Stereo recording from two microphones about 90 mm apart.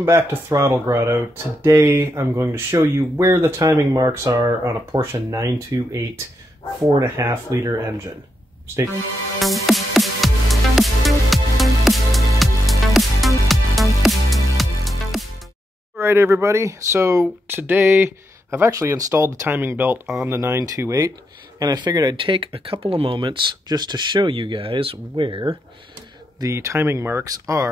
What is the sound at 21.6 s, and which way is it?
Speech, 50° right (ahead or behind).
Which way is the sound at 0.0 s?
25° right (ahead or behind).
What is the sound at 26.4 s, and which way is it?
Speech, 30° right (ahead or behind).